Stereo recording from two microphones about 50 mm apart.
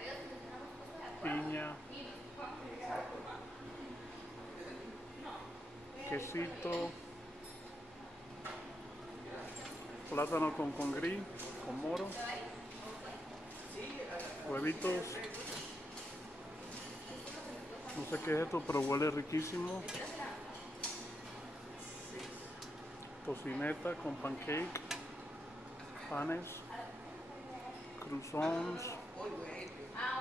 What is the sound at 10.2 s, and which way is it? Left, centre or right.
Speech, left.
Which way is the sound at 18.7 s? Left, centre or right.
Left.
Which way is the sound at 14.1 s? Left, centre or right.
Left.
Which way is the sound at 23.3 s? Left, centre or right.
Left.